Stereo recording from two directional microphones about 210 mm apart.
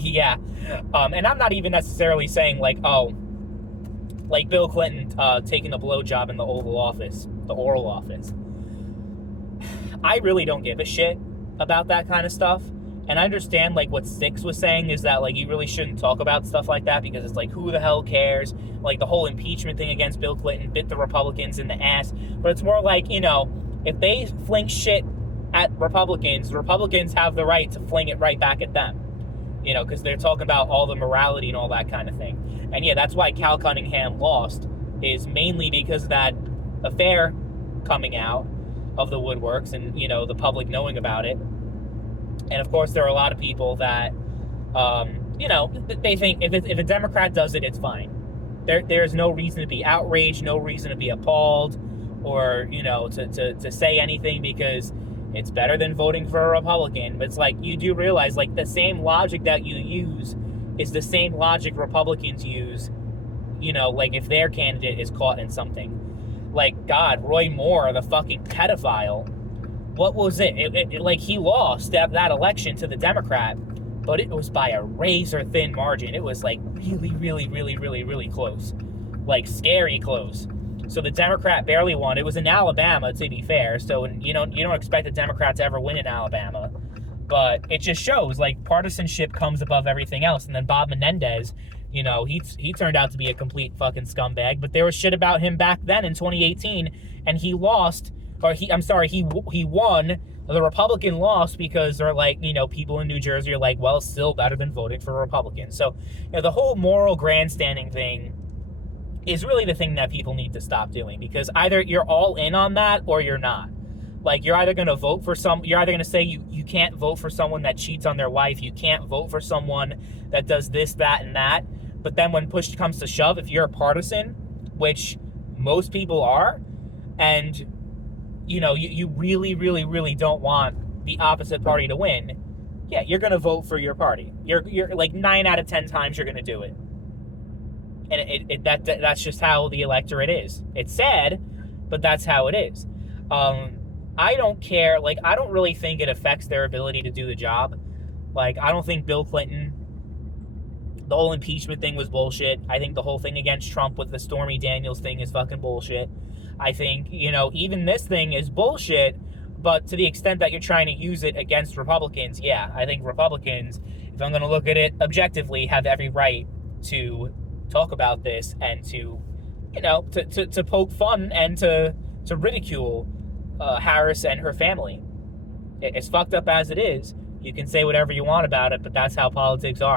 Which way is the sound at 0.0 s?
25° left (ahead or behind).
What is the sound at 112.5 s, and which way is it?
Speech, 25° left (ahead or behind).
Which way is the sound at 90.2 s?
25° left (ahead or behind).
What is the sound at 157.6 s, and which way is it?
Speech, 25° left (ahead or behind).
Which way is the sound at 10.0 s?
25° left (ahead or behind).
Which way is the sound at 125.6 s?
25° left (ahead or behind).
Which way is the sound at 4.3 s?
25° left (ahead or behind).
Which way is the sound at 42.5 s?
25° left (ahead or behind).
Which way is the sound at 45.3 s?
25° left (ahead or behind).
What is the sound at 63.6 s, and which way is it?
Speech, 25° left (ahead or behind).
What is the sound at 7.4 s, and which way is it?
Speech, 25° left (ahead or behind).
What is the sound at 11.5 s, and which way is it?
Speech, 25° left (ahead or behind).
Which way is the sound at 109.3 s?
30° left (ahead or behind).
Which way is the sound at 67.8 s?
25° left (ahead or behind).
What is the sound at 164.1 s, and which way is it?
Speech, 30° left (ahead or behind).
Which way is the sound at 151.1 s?
25° left (ahead or behind).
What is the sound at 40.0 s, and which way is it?
Speech, 25° left (ahead or behind).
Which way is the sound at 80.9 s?
25° left (ahead or behind).